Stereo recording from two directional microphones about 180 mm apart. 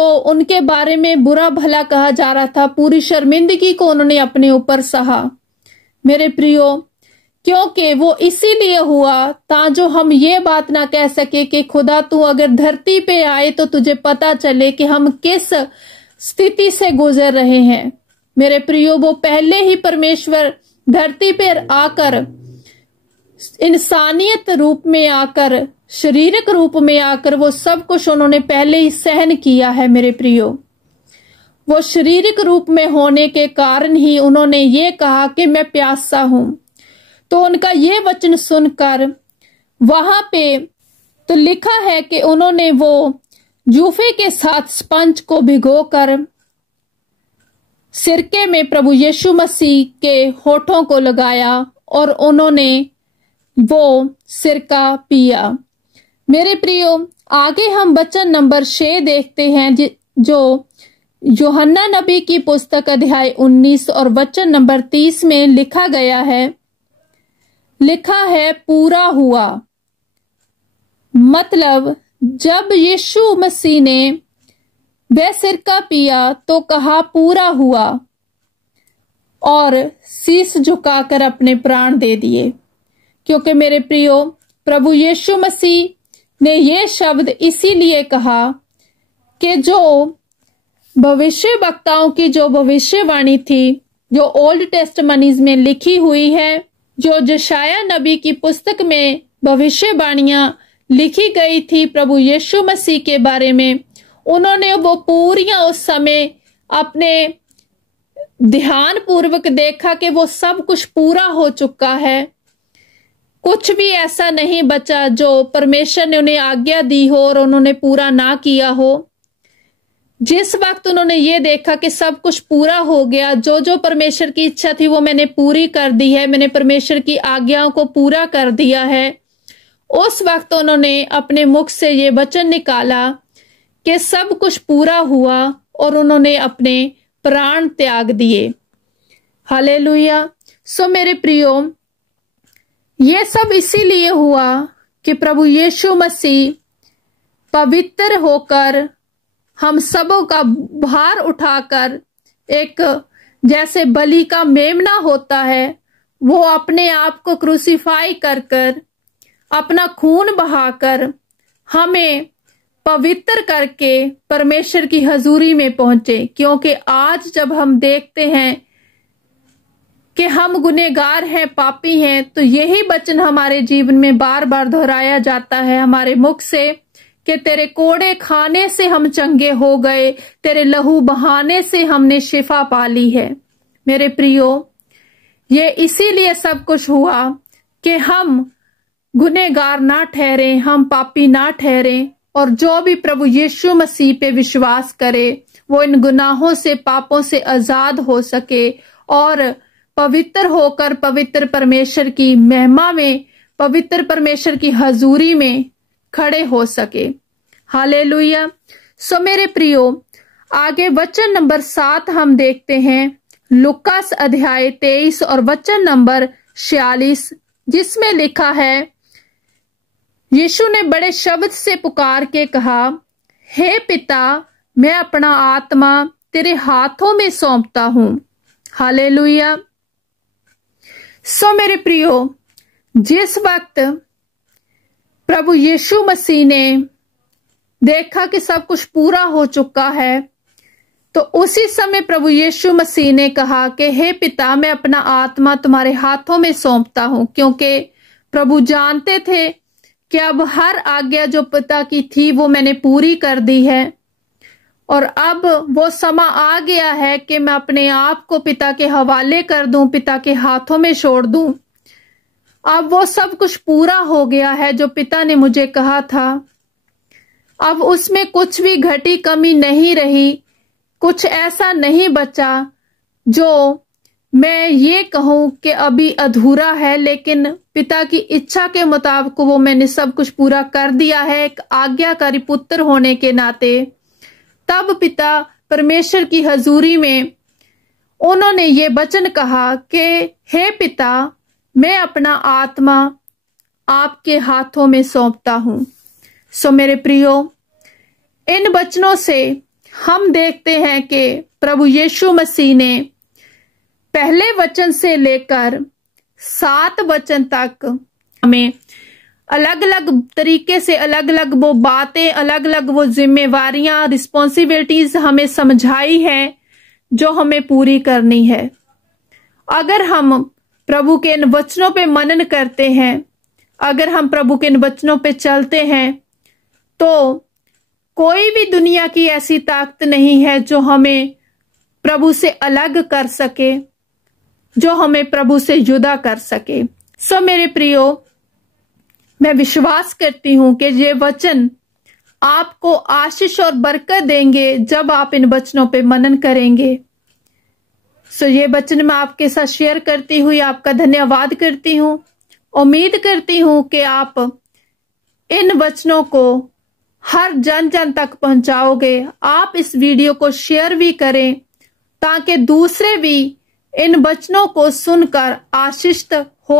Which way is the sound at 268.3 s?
20° left (ahead or behind).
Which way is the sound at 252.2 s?
20° left (ahead or behind).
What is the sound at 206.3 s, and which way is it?
A woman's voice, 25° left (ahead or behind).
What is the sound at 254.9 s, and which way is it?
A woman's voice, 25° left (ahead or behind).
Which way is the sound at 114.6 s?
35° left (ahead or behind).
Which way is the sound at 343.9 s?
15° left (ahead or behind).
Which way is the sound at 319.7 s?
15° left (ahead or behind).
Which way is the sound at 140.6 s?
25° left (ahead or behind).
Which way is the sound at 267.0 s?
20° left (ahead or behind).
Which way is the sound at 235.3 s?
20° left (ahead or behind).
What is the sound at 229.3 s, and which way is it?
A woman's voice, 20° left (ahead or behind).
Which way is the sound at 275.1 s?
20° left (ahead or behind).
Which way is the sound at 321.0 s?
15° left (ahead or behind).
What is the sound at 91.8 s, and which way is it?
Speech, 30° left (ahead or behind).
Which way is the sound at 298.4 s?
20° left (ahead or behind).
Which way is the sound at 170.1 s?
30° left (ahead or behind).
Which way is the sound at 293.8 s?
30° left (ahead or behind).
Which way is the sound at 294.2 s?
25° left (ahead or behind).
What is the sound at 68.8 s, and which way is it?
Speech, 25° left (ahead or behind).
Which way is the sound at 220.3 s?
25° left (ahead or behind).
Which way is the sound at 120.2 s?
35° left (ahead or behind).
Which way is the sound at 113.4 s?
35° left (ahead or behind).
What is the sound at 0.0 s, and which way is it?
A woman's voice, 25° left (ahead or behind).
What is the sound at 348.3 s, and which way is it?
A woman's voice, 20° left (ahead or behind).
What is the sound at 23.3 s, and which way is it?
A woman's voice, 30° left (ahead or behind).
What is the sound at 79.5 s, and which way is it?
Speech, 25° left (ahead or behind).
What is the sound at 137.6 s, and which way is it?
A woman's voice, 35° left (ahead or behind).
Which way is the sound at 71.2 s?
30° left (ahead or behind).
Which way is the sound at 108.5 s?
40° left (ahead or behind).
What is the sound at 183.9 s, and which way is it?
A woman's voice, 25° left (ahead or behind).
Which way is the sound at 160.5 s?
30° left (ahead or behind).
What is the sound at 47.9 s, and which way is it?
A woman's voice, 25° left (ahead or behind).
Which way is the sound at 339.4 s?
15° left (ahead or behind).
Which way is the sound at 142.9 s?
25° left (ahead or behind).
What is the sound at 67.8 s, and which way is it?
A woman's voice, 25° left (ahead or behind).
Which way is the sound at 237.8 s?
25° left (ahead or behind).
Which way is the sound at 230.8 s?
20° left (ahead or behind).